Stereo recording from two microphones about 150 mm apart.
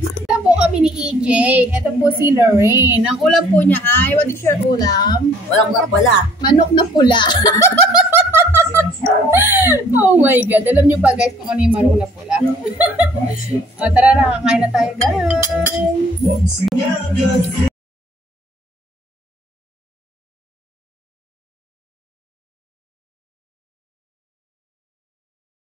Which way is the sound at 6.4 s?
30° left (ahead or behind).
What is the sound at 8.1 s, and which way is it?
Speech, 15° right (ahead or behind).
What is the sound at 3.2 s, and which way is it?
A woman's voice, 5° left (ahead or behind).